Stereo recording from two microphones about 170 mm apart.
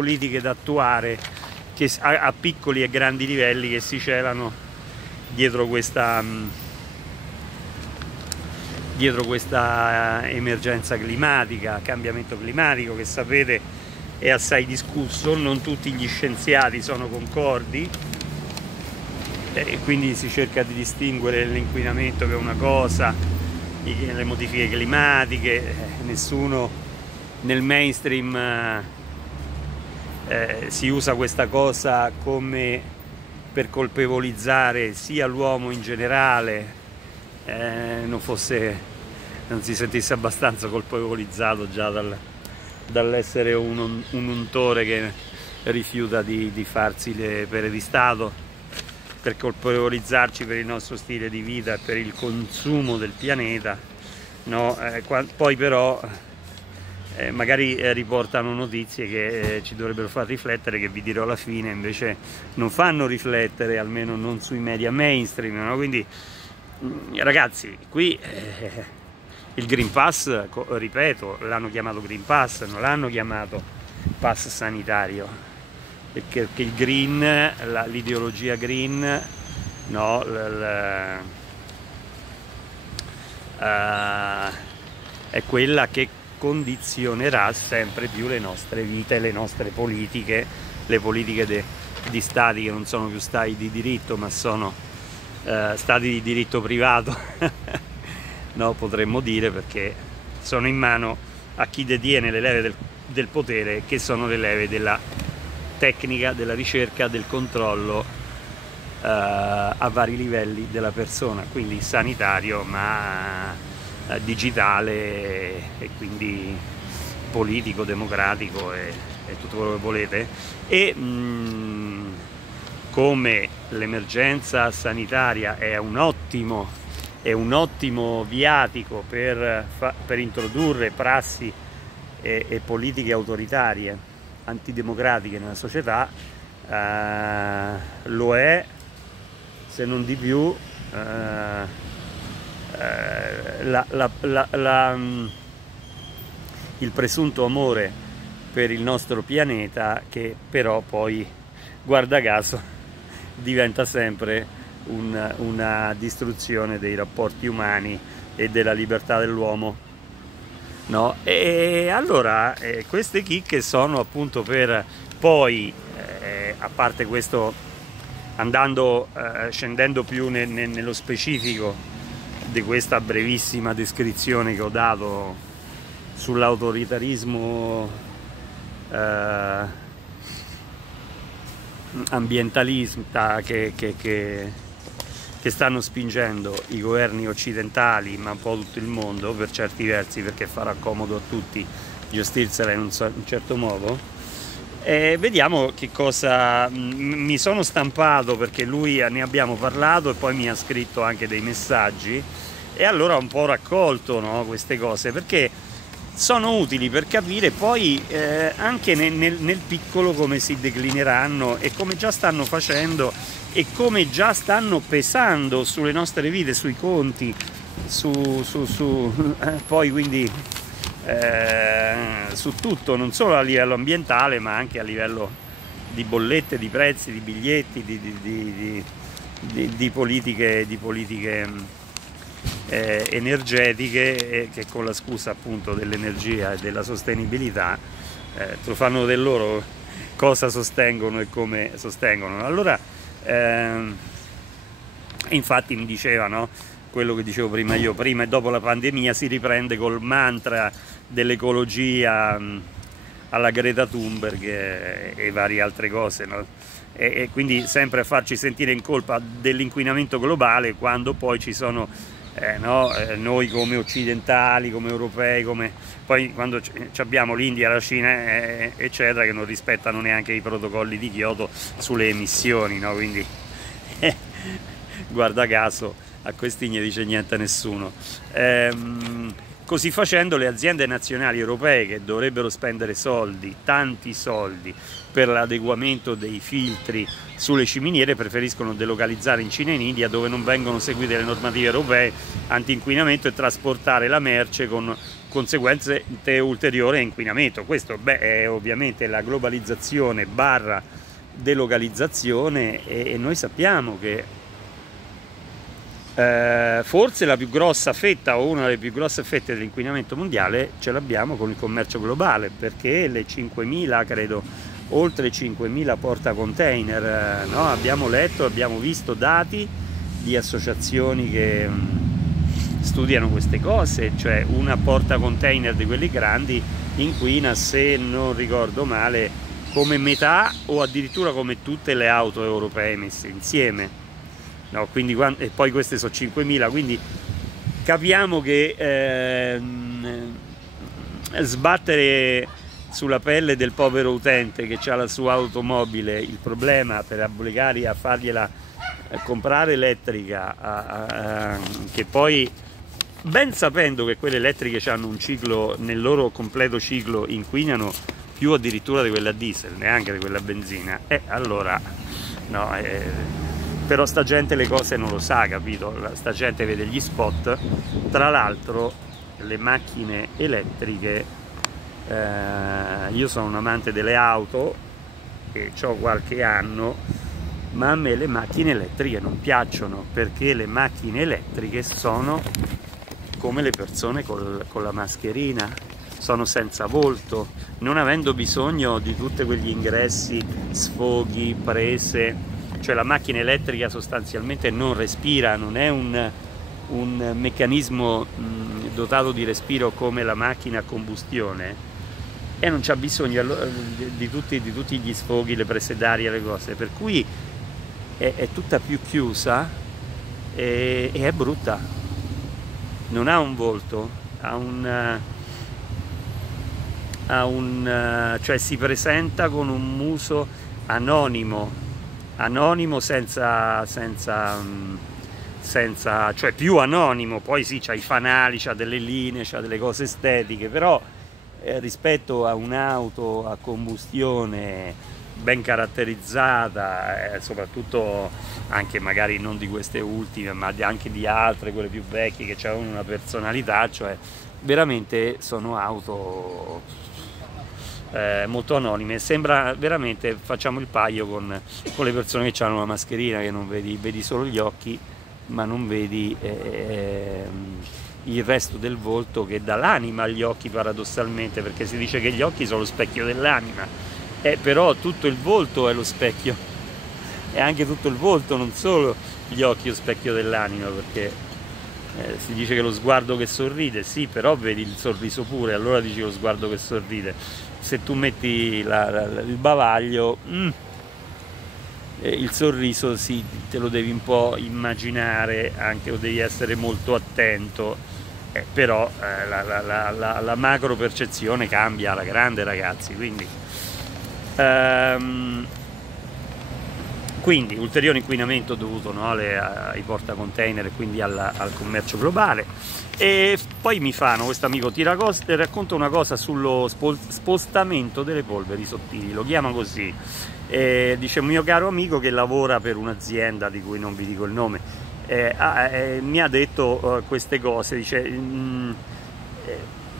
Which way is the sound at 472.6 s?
5° left (ahead or behind).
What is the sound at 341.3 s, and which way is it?
Speech, 5° left (ahead or behind).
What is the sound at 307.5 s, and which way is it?
Speech, 5° left (ahead or behind).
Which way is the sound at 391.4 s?
15° right (ahead or behind).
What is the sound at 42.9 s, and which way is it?
Speech, 15° left (ahead or behind).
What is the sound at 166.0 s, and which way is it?
Speech, 15° right (ahead or behind).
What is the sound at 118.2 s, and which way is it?
Speech, centre (ahead or behind).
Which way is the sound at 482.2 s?
10° right (ahead or behind).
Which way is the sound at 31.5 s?
20° right (ahead or behind).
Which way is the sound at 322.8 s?
Centre (ahead or behind).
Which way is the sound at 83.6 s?
Centre (ahead or behind).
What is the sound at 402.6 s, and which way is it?
Speech, 5° left (ahead or behind).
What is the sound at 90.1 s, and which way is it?
Speech, 5° right (ahead or behind).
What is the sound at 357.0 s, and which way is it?
Speech, 5° right (ahead or behind).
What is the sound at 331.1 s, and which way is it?
Speech, centre (ahead or behind).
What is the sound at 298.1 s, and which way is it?
Speech, 20° right (ahead or behind).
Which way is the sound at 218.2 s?
20° right (ahead or behind).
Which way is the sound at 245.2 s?
15° right (ahead or behind).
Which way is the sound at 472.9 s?
5° left (ahead or behind).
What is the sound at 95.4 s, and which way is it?
Speech, 5° left (ahead or behind).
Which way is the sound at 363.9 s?
20° right (ahead or behind).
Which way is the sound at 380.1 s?
20° right (ahead or behind).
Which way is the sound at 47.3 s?
5° right (ahead or behind).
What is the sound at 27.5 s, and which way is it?
Speech, 5° right (ahead or behind).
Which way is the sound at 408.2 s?
20° right (ahead or behind).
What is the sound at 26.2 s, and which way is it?
Speech, 20° right (ahead or behind).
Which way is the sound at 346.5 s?
25° right (ahead or behind).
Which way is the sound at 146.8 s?
15° right (ahead or behind).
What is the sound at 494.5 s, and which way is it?
Speech, 10° right (ahead or behind).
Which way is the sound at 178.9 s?
20° right (ahead or behind).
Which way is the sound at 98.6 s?
15° right (ahead or behind).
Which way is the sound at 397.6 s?
5° right (ahead or behind).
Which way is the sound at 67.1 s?
Centre (ahead or behind).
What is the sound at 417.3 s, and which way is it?
Speech, 10° left (ahead or behind).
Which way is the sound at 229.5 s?
15° right (ahead or behind).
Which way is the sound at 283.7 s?
10° right (ahead or behind).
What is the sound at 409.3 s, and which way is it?
Speech, 5° right (ahead or behind).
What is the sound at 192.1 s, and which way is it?
Speech, 20° right (ahead or behind).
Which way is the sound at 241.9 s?
10° right (ahead or behind).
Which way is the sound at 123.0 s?
Centre (ahead or behind).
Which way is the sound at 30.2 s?
Centre (ahead or behind).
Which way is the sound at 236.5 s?
15° right (ahead or behind).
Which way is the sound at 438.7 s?
5° right (ahead or behind).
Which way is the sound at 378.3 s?
15° right (ahead or behind).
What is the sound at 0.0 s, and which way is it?
Speech, 20° right (ahead or behind).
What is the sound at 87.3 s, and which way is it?
Speech, 5° left (ahead or behind).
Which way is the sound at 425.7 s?
10° left (ahead or behind).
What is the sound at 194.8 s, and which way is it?
Speech, 5° right (ahead or behind).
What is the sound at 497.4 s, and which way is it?
Speech, 5° right (ahead or behind).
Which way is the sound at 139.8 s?
20° right (ahead or behind).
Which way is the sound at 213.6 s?
5° right (ahead or behind).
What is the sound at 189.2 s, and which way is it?
Speech, centre (ahead or behind).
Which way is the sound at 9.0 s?
5° left (ahead or behind).